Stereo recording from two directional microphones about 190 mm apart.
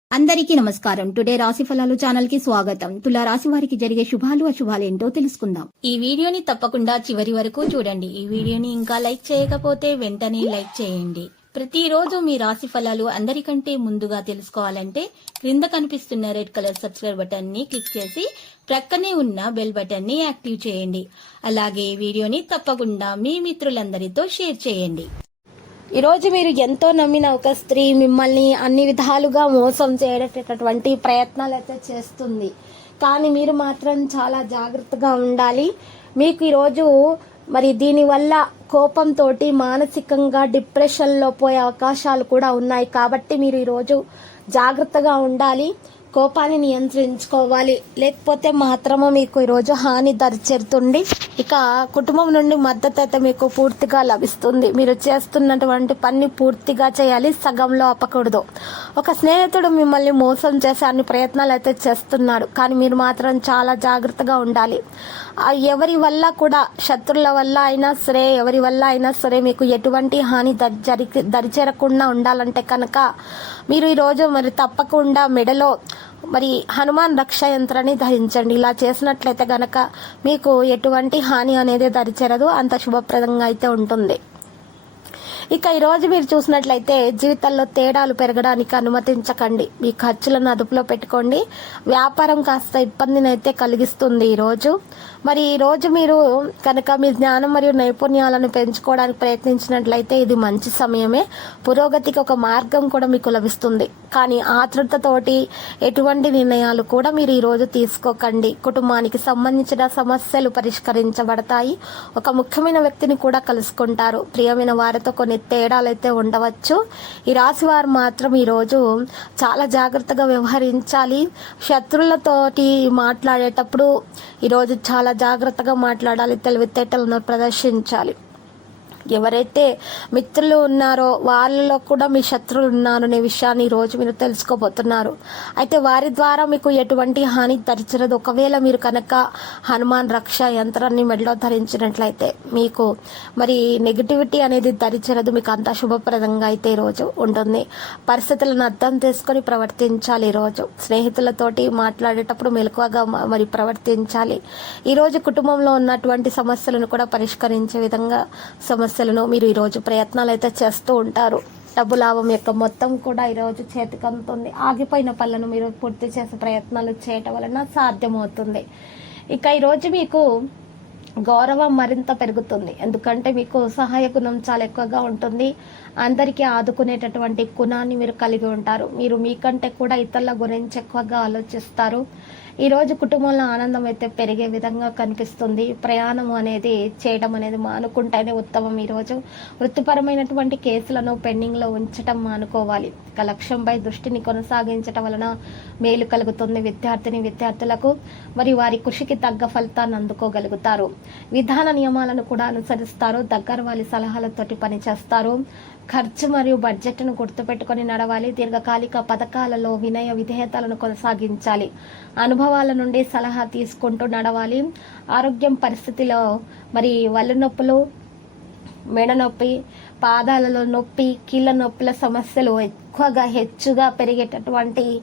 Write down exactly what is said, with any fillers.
అందరికీ నమస్కారం. టుడే రాశి ఫలాలు ఛానల్ కి స్వాగతం. తులా రాశి వారికి జరిగే శుభాలు అశుభాలు ఏంటో తెలుసుకుందాం. ఈ వీడియోని తప్పకుండా చివరి వరకు చూడండి. ఈ వీడియోని ఇంకా లైక్ చేయకపోతే వెంటనే లైక్ చేయండి. ప్రతిరోజు మీ రాశి ఫలాలు అందరికంటే ముందుగా తెలుసుకోవాలంటే క్రింద కనిపిస్తున్న రెడ్ కలర్ సబ్స్క్రైబ్ బటన్ ని క్లిక్ చేసి ప్రక్కనే ఉన్న బెల్ బటన్ ని యాక్టివ్ చేయండి. అలాగే ఈ వీడియోని తప్పకుండా మీ మిత్రులందరితో షేర్ చేయండి. ఈరోజు మీరు ఎంతో నమ్మిన ఒక స్త్రీ మిమ్మల్ని అన్ని విధాలుగా మోసం చేయటటువంటి ప్రయత్నాలు అయితే చేస్తుంది. కానీ మీరు మాత్రం చాలా జాగ్రత్తగా ఉండాలి. మీకు ఈరోజు మరి దీనివల్ల కోపంతో మానసికంగా డిప్రెషన్లో పోయే అవకాశాలు కూడా ఉన్నాయి. కాబట్టి మీరు ఈరోజు జాగ్రత్తగా ఉండాలి, కోపాన్ని నియంత్రించుకోవాలి. లేకపోతే మాత్రమే మీకు ఈరోజు హాని దరిచేరుతుంది. ఇక కుటుంబం నుండి మద్దతు అయితే మీకు పూర్తిగా లభిస్తుంది. మీరు చేస్తున్నటువంటి పని పూర్తిగా చేయాలి, సగంలో ఆపకూడదు. ఒక స్నేహితుడు మిమ్మల్ని మోసం చేసే అన్ని ప్రయత్నాలు అయితే చేస్తున్నాడు. కానీ మీరు మాత్రం చాలా జాగ్రత్తగా ఉండాలి. ఎవరి వల్ల కూడా, శత్రువుల వల్ల అయినా సరే, ఎవరి వల్ల అయినా సరే మీకు ఎటువంటి హాని దరి దరిచేరకుండా ఉండాలంటే కనుక మీరు ఈరోజు మరి తప్పకుండా మెడలో మరి హనుమాన్ రక్ష యంత్రాన్ని ధరించండి. ఇలా చేసినట్లయితే గనక మీకు ఎటువంటి హాని అనేది దరిచేరదు, అంత శుభప్రదంగా అయితే ఉంటుంది. ఇక ఈరోజు మీరు చూసినట్లయితే జీవితంలో తేడాలు పెరగడానికి అనుమతించకండి. మీ ఖర్చులను అదుపులో పెట్టుకోండి. వ్యాపారం కాస్త ఇబ్బందిని అయితే కలిగిస్తుంది ఈరోజు. మరి ఈ రోజు మీరు కనుక మీ జ్ఞానం మరియు నైపుణ్యాలను పెంచుకోవడానికి ప్రయత్నించినట్లయితే ఇది మంచి సమయమే. పురోగతికి ఒక మార్గం కూడా మీకు లభిస్తుంది. కానీ ఆతృతతోటి ఎటువంటి నిర్ణయాలు కూడా మీరు ఈ రోజు తీసుకోకండి. కుటుంబానికి సంబంధించిన సమస్యలు పరిష్కరించబడతాయి. ఒక ముఖ్యమైన వ్యక్తిని కూడా కలుసుకుంటారు. ప్రియమైన వారితో కొన్ని తేడాలైతే ఉండవచ్చు. ఈ రాశి వారు మాత్రం ఈ రోజు చాలా జాగ్రత్తగా వ్యవహరించాలి. శత్రువులతోటి మాట్లాడేటప్పుడు ఈరోజు చాలా జాగ్రత్తగా మాట్లాడాలి, తెలివితేటలను ప్రదర్శించాలి. ఎవరైతే మిత్రులు ఉన్నారో వాళ్ళలో కూడా మీ శత్రువులు ఉన్నారు అనే విషయాన్ని ఈ రోజు మీరు తెలుసుకోబోతున్నారు. అయితే వారి ద్వారా మీకు ఎటువంటి హాని దరిచేరదు. ఒకవేళ మీరు కనుక హనుమాన్ రక్ష యంత్రాన్ని మెడలో ధరించినట్లయితే మీకు మరి నెగిటివిటీ అనేది దరిచేరదు. మీకు అంత శుభప్రదంగా అయితే ఈరోజు ఉంటుంది. పరిస్థితులను అర్థం చేసుకొని ప్రవర్తించాలి. ఈరోజు స్నేహితులతోటి మాట్లాడేటప్పుడు మెలకువగా మరి ప్రవర్తించాలి. ఈరోజు కుటుంబంలో ఉన్నటువంటి సమస్యలను కూడా పరిష్కరించే విధంగా సమస్య సమస్యలను మీరు ఈరోజు ప్రయత్నాలు అయితే చేస్తూ ఉంటారు. డబ్బు లాభం యొక్క మొత్తం కూడా ఈరోజు చేతికి అందుతుంది. ఆగిపోయిన పనులను మీరు పూర్తి చేసే ప్రయత్నాలు చేయటం వలన సాధ్యమవుతుంది. ఇక ఈరోజు మీకు గౌరవం మరింత పెరుగుతుంది. ఎందుకంటే మీకు సహాయ గుణం చాలా ఎక్కువగా ఉంటుంది. అందరికీ ఆదుకునేటటువంటి గుణాన్ని మీరు కలిగి ఉంటారు. మీరు మీకంటే కూడా ఇతరుల గురించి ఎక్కువగా ఆలోచిస్తారు. ఈరోజు కుటుంబంలో ఆనందం అయితే పెరిగే విధంగా కనిపిస్తుంది. ప్రయాణం అనేది చేయడం అనేది మానుకుంటేనే ఉత్తమం. ఈరోజు వృత్తిపరమైనటువంటి కేసులను పెండింగ్లో ఉంచడం మానుకోవాలి. ఇక లక్ష్యంపై దృష్టిని కొనసాగించడం వలన మేలు కలుగుతుంది. విద్యార్థిని విద్యార్థులకు మరి వారి కృషికి తగ్గ ఫలితాన్ని అందుకోగలుగుతారు. విధాన నియమాలను కూడా అనుసరిస్తారు. దగ్గర వాళ్ళ సలహాలతోటి పనిచేస్తారు. ఖర్చు మరియు బడ్జెట్ను గుర్తుపెట్టుకుని నడవాలి. దీర్ఘకాలిక పథకాలలో వినయ విధేయతలను కొనసాగించాలి. అనుభవాల నుండి సలహా తీసుకుంటూ నడవాలి. ఆరోగ్యం పరిస్థితిలో మరి వల్లు నొప్పులు, మెడ నొప్పి, పాదాలలో నొప్పి, కీళ్ళ నొప్పుల సమస్యలు ఎక్కువగా హెచ్చుగా పెరిగేటటువంటి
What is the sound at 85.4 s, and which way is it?
A woman's voice, 20° left (ahead or behind).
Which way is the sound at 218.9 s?
45° left (ahead or behind).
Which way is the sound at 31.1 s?
Centre (ahead or behind).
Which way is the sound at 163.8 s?
20° left (ahead or behind).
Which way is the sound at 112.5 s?
20° left (ahead or behind).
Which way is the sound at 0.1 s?
15° left (ahead or behind).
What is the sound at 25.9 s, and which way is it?
A woman's voice, 30° left (ahead or behind).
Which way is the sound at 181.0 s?
50° left (ahead or behind).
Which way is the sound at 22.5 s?
30° left (ahead or behind).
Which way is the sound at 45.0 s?
15° left (ahead or behind).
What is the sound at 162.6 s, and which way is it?
A woman's voice, 35° left (ahead or behind).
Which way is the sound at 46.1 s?
30° left (ahead or behind).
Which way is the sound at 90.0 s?
15° left (ahead or behind).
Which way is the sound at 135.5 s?
25° left (ahead or behind).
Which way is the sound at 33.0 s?
30° left (ahead or behind).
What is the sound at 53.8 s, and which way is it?
A woman's voice, 10° left (ahead or behind).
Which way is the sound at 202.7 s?
50° left (ahead or behind).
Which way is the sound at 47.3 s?
50° left (ahead or behind).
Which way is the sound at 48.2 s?
35° left (ahead or behind).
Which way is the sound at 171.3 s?
50° left (ahead or behind).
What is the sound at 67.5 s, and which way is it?
A woman's voice, 15° left (ahead or behind).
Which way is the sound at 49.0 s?
15° left (ahead or behind).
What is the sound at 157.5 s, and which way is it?
A woman's voice, 25° left (ahead or behind).